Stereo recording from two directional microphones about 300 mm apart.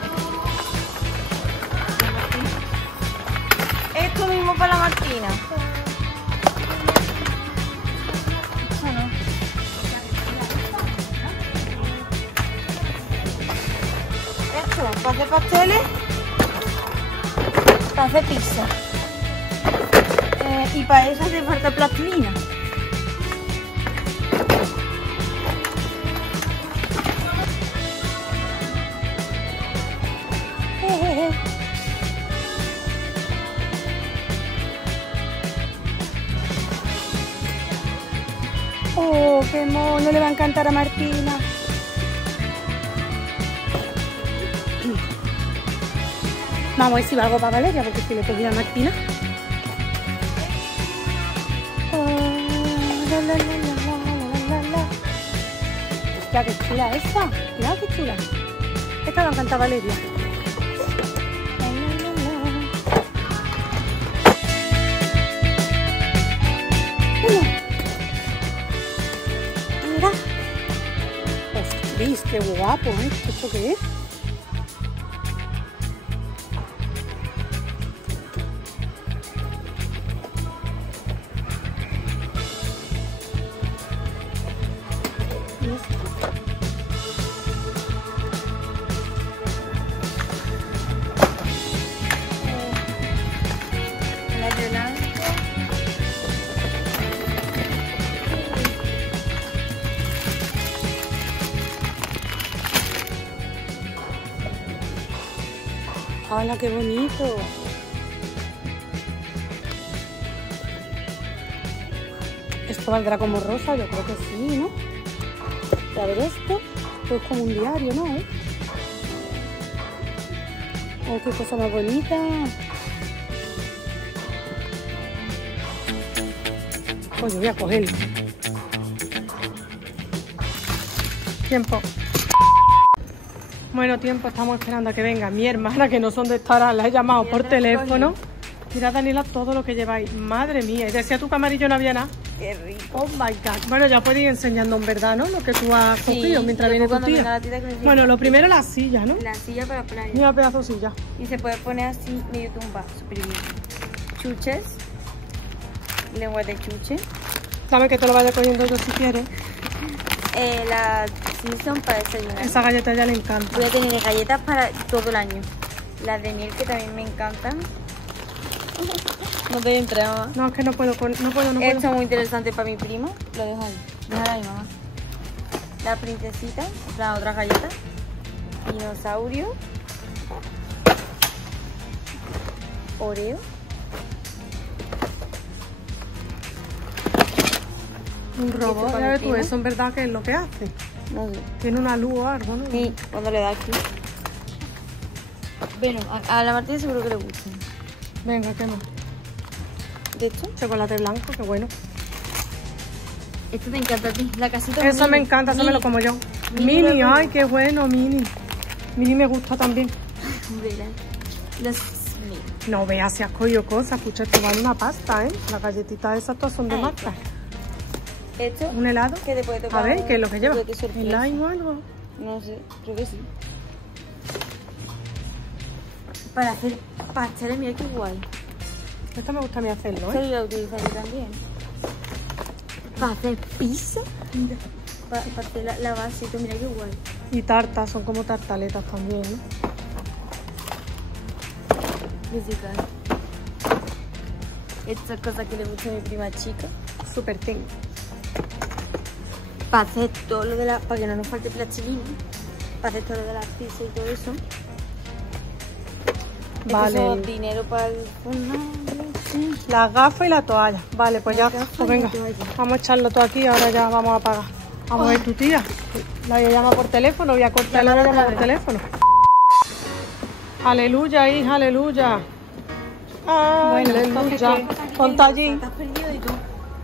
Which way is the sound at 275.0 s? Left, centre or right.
Centre.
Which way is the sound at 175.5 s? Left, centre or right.
Centre.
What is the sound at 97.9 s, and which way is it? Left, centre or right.
Music, centre.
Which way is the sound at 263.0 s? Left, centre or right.
Right.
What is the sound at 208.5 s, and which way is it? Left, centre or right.
Music, centre.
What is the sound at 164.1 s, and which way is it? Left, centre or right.
Speech, centre.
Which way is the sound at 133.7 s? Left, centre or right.
Centre.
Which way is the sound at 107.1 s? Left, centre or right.
Centre.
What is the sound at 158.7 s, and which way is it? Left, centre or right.
Speech, centre.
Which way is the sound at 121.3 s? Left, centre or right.
Centre.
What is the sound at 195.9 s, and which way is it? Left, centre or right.
Speech, centre.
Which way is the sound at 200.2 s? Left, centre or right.
Centre.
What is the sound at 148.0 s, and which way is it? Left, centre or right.
Speech, right.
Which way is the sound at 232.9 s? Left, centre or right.
Centre.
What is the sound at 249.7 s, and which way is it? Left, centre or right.
Speech, centre.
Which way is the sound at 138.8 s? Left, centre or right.
Centre.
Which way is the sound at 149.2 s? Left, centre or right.
Centre.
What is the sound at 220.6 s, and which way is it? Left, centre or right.
Speech, centre.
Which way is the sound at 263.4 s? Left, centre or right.
Centre.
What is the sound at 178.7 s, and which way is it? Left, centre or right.
Speech, centre.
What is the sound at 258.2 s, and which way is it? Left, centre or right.
Speech, centre.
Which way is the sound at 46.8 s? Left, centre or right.
Centre.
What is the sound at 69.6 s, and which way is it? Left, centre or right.
Music, centre.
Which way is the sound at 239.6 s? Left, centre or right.
Centre.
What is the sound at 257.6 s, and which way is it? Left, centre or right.
Speech, centre.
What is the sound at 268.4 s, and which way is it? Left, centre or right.
Beep, centre.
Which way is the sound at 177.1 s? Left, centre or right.
Centre.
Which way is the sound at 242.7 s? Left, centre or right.
Centre.